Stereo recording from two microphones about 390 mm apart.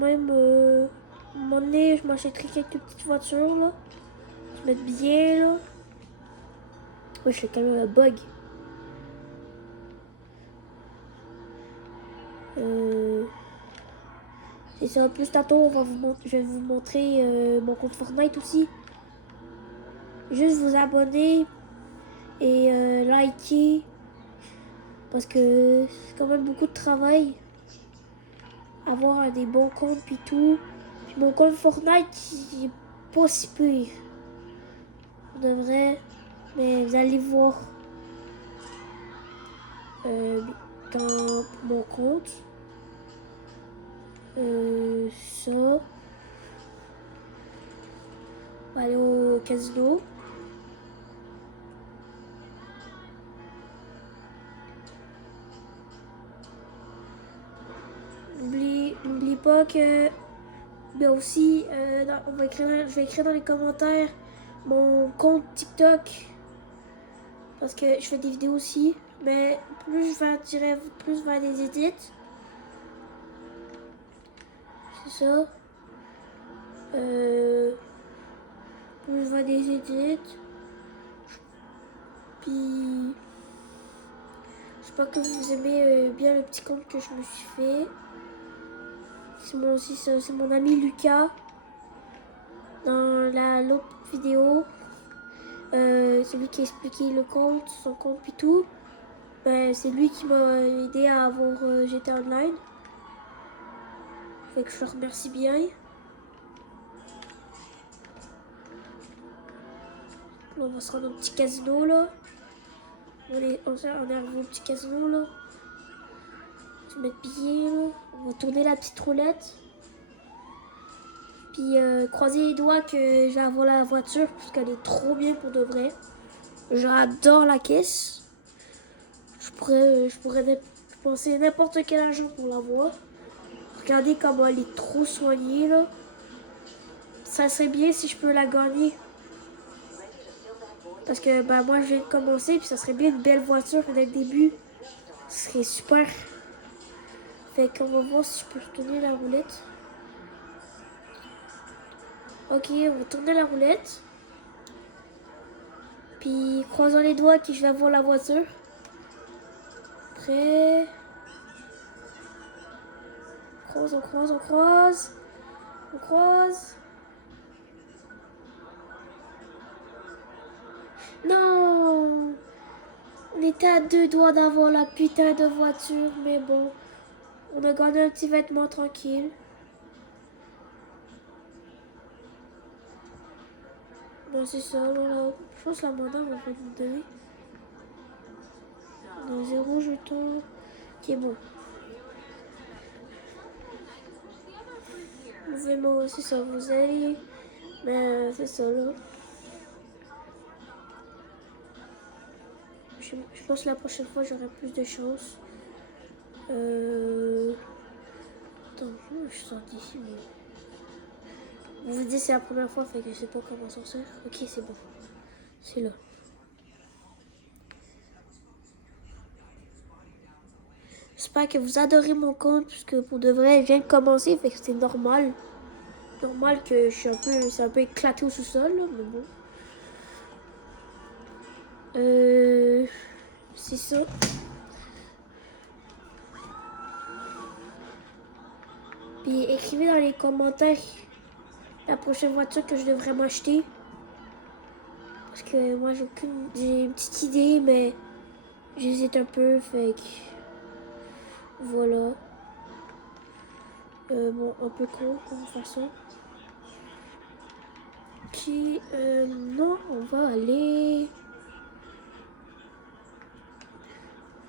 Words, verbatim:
Même, euh, à un moment donné, je m'achèterai quelques petites voitures, là. Se mettre bien, là. Oui, je sais quand même un bug. Euh... Et ça, en plus, tantôt, on va vous je vais vous montrer euh, mon compte Fortnite aussi. Juste vous abonner et euh, liker. Parce que c'est quand même beaucoup de travail. Avoir des bons comptes puis tout. Puis mon compte Fortnite, il est pas si pire. On devrait. Mais vous allez voir. Euh, dans mon compte. Euh, ça. On va aller au casino. N'oublie pas que, mais aussi, euh, dans, on va écrire, je vais écrire dans les commentaires mon compte TikTok parce que je fais des vidéos aussi, mais plus je vais tirer plus vers les edits. C'est ça. Euh, plus je vais des edits. Puis, j'espère que vous aimez euh, bien le petit compte que je me suis fait. C'est mon, c'est mon ami Lucas dans la l'autre vidéo. Euh, c'est lui qui a expliqué le compte, son compte et tout. Ben, c'est lui qui m'a aidé à avoir euh, G T A Online. Fait que je le remercie bien. On va se rendre au petit casino là. On est, on est arrivé au petit casino là. On va mettre bien là. On va tourner la petite roulette. Puis euh, croiser les doigts que je vais avoir la voiture parce qu'elle est trop bien pour de vrai. J'adore la caisse. Je pourrais, je pourrais penser n'importe quel argent pour l'avoir. Regardez comment elle est trop soignée là. Ça serait bien si je peux la gagner. Parce que ben, moi je viens de commencer puis ça serait bien une belle voiture dès le début. Ce serait super. Fait qu'on va voir si je peux tourner la roulette. Ok, on va tourner la roulette. Puis croisons les doigts que je vais avoir la voiture. Prêt. On croise, on croise, on croise. On croise. Non! On était à deux doigts d'avoir la putain de voiture, mais bon. On a gardé un petit vêtement tranquille. Ben c'est ça, voilà. Je pense que la mandat va faire nous donner. On a zéro jeton. Ok, bon. Vous pouvez, c'est ça, vous allez. Ben c'est ça là. Je, je pense que la prochaine fois j'aurai plus de chance. Euh... Attends, je sors d'ici, mais... On vous dit c'est la première fois, fait que je sais pas comment s'en sert. Ok, c'est bon. C'est là. J'espère que vous adorez mon compte, puisque pour de vrai, je viens de commencer, fait que c'est normal. Normal que je suis un peu... C'est un peu éclaté au sous-sol, là, mais bon. Euh... C'est ça. Puis écrivez dans les commentaires la prochaine voiture que je devrais m'acheter. Parce que moi j'ai aucune. J'ai une petite idée, mais j'hésite un peu, fait que voilà. Euh, bon, un peu con comme façon. Puis euh, non, on va aller.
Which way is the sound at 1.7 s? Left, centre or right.
Centre.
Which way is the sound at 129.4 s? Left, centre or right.
Right.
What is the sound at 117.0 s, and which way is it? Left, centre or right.
Speech, right.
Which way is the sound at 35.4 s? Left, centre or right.
Centre.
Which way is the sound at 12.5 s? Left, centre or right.
Centre.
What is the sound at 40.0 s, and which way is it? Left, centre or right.
Speech, centre.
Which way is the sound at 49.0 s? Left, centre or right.
Right.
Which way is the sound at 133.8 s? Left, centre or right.
Right.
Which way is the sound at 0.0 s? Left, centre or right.
Centre.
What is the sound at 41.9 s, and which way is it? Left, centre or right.
Speech, centre.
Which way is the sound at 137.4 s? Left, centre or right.
Right.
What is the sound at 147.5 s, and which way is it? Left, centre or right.
A woman's voice, right.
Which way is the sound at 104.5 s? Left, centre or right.
Right.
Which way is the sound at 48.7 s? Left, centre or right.
Right.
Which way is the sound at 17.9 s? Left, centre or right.
Centre.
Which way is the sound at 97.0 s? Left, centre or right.
Right.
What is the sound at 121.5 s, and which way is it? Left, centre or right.
Speech, right.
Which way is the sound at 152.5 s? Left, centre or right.
Right.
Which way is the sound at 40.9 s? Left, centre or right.
Centre.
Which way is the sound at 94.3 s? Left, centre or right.
Right.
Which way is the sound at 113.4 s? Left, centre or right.
Right.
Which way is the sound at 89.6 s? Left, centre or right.
Right.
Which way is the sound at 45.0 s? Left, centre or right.
Centre.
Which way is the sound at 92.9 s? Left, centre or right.
Right.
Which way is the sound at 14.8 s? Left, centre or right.
Centre.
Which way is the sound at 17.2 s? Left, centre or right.
Centre.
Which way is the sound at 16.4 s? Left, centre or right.
Right.